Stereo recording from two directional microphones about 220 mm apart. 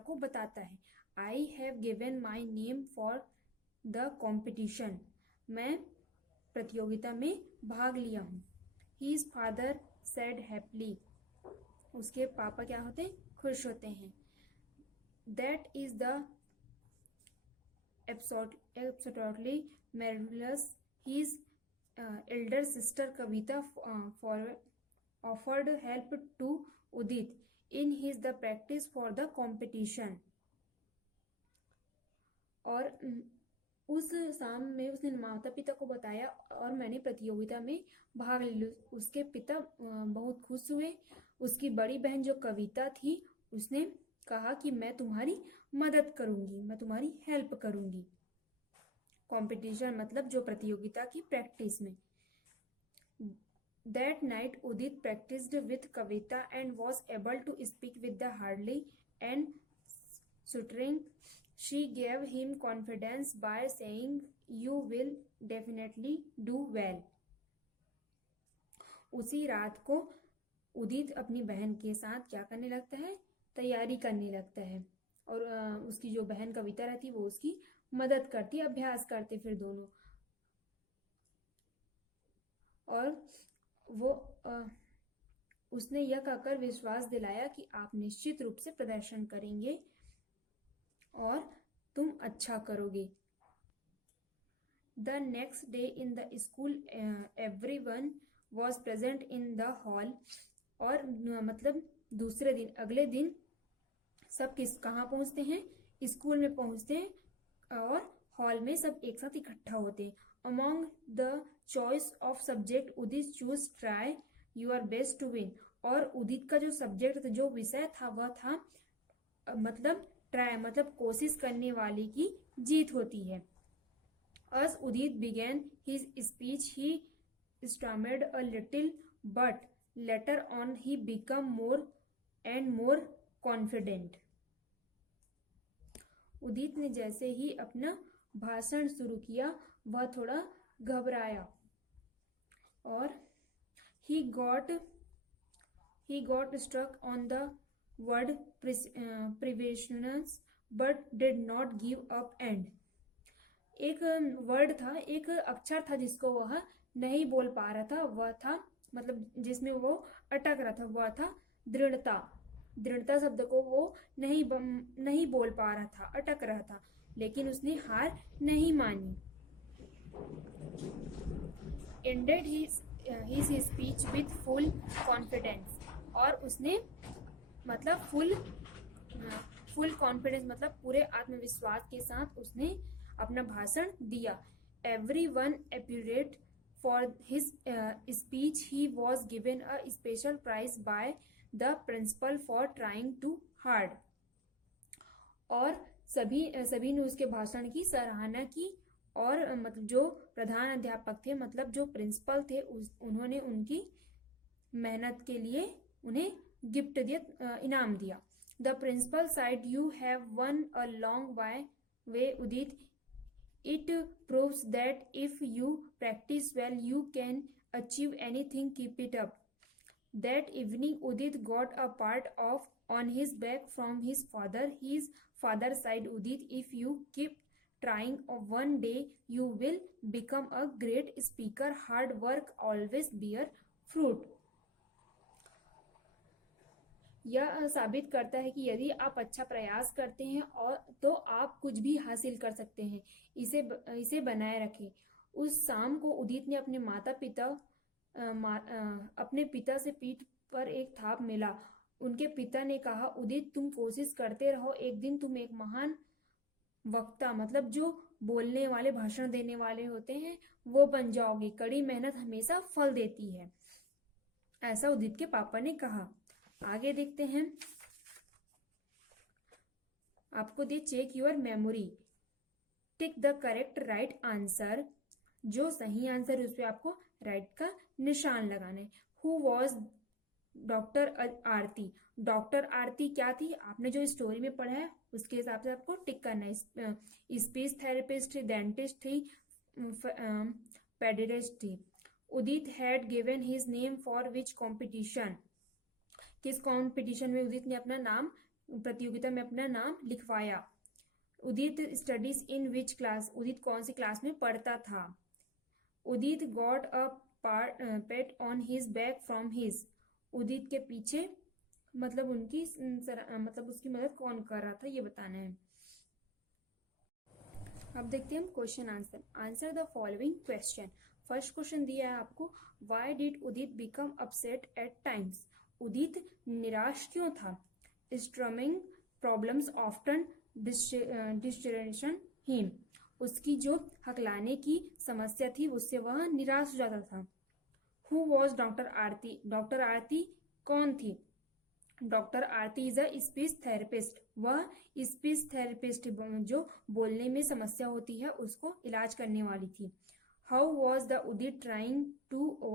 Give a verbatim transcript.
को बताता है। I have given my name for the competition, मैं प्रतियोगिता में भाग लिया हूँ। हीज फादर सेड हैप्पीली, उसके पापा क्या होते हैं, खुश होते हैं। That is the absolutely मैर्वेलस, his Elder sister Kavita offered help to Udit in his the practice for the competition. और उस शाम में उसने माता पिता को बताया और मैंने प्रतियोगिता में भाग लिया। उसके पिता बहुत खुश हुए। उसकी बड़ी बहन जो कविता थी उसने कहा कि मैं तुम्हारी मदद करूंगी, मैं तुम्हारी हेल्प करूंगी। कंपटीशन मतलब जो प्रतियोगिता की प्रैक्टिस में। That night Udit practised with Kavita and was able to speak with the hardly and stirring. She gave him confidence by saying, "You will definitely do well." उसी रात को उदित अपनी बहन के साथ क्या करने लगता है, तैयारी करने लगता है। और आ, उसकी जो बहन कविता रहती है वो उसकी मदद करती, अभ्यास करते फिर दोनों। और वो आ, उसने यह कहकर विश्वास दिलाया कि आप निश्चित रूप से प्रदर्शन करेंगे और तुम अच्छा करोगे। The next day in the school every one was present in the hall. और मतलब दूसरे दिन, अगले दिन सब किस कहाँ पहुंचते हैं, स्कूल में पहुंचते हैं और हॉल में सब एक साथ इकट्ठा होते हैं। Among the choice of subject Udit choose try your best to win. और उदित का जो सब्जेक्ट, जो विषय था वह था मतलब ट्राई मतलब कोशिश करने वाले की जीत होती है। As Udit began his speech, he stammered a little, but later on he became more and more confident. उदित ने जैसे ही अपना भाषण शुरू किया वह थोड़ा घबराया और he got he got stuck on the word previous but did not give up and एक वर्ड था, एक अक्षर था जिसको वह नहीं बोल पा रहा था, वह था मतलब जिसमें वो अटक रहा था, वह था दृढ़ता। दृढ़ता शब्द को वो नहीं नहीं बोल पा रहा था, अटक रहा था, लेकिन उसने हार नहीं मानी। ended his his speech with full confidence। और उसने मतलब फुल फुल कॉन्फिडेंस मतलब पूरे आत्मविश्वास के साथ उसने अपना भाषण दिया। Every one अपीरेट for his speech. He was given a special prize by the principal for trying to hard. और सभी सभी ने उसके भाषण की सराहना की और मतलब जो प्रधान अध्यापक थे, मतलब जो प्रिंसिपल थे, उस उन्होंने उनकी मेहनत के लिए उन्हें गिफ्ट दिया, इनाम दिया। The principal side you have one a long Y way Udit, it proves that if you practice well you can achieve anything, keep it up. That evening Udit got a part of on his back from his father. His father said, Udit, if you keep trying, one day you will become a great speaker. Hard work always bear fruit. यह साबित करता है कि यदि आप अच्छा प्रयास करते हैं और तो आप कुछ भी हासिल कर सकते हैं। इसे इसे बनाए रखें। उस शाम को उदित ने अपने माता पिता आ, आ, अपने पिता से पीठ पर एक थाप मिला। उनके पिता ने कहा, उदित तुम कोशिश करते रहो, एक दिन तुम एक महान वक्ता, मतलब जो बोलने वाले, भाषण देने वाले होते हैं, वो बन जाओगे। कड़ी मेहनत हमेशा फल देती है, ऐसा उदित के पापा ने कहा। आगे देखते हैं। आपको दे check your memory, tick the correct right answer, जो सही आंसर है उस पर आपको राइट का निशान लगाना है। Who was doctor Aarti, doctor आरती क्या थी, आपने जो स्टोरी में पढ़ा है उसके हिसाब से आपको टिक करना है। स्पीच थेरेपिस्ट थी, डेंटिस्ट थी, पेडियाट्रिस्ट थी। उदित had given his name for which competition, किस कॉम्पिटिशन में उदित ने अपना नाम, प्रतियोगिता में अपना नाम लिखवाया। उदित स्टडीज इन विच क्लास, उदित कौन सी क्लास में पढ़ता था। उदित got a pet on his back from his, उदित के पीछे मतलब उनकी मतलब उसकी मदद कौन कर रहा था, ये बताना है। अब देखते हैं हम question answer. Answer the following question. First question दिया है आपको, why did Udit become upset eight times, उदित निराश क्यों था। स्ट्रमिंग प्रॉब्लम्स ऑफ्टन डिस्टरेशन हिम, उसकी जो हकलाने की समस्या थी उससे वह निराश हो जाता था। Who was doctor Aarti, doctor आरती कौन थी। Doctor Aarti is a speech therapist, वह स्पीच थेरेपिस्ट जो बोलने में समस्या होती है उसको इलाज करने वाली थी। How was the Udit trying to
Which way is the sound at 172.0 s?
45° right (ahead or behind).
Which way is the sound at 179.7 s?
45° right (ahead or behind).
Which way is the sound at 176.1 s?
45° right (ahead or behind).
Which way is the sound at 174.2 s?
45° right (ahead or behind).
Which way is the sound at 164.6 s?
45° right (ahead or behind).